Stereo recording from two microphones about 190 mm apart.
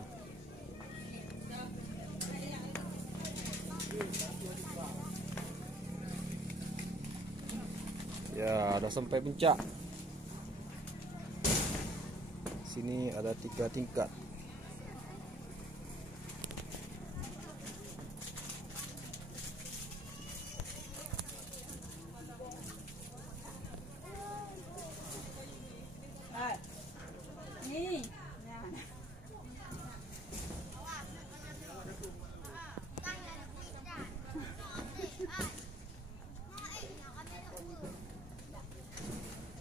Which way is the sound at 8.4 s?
15° right (ahead or behind).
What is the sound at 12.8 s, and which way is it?
Speech, 20° right (ahead or behind).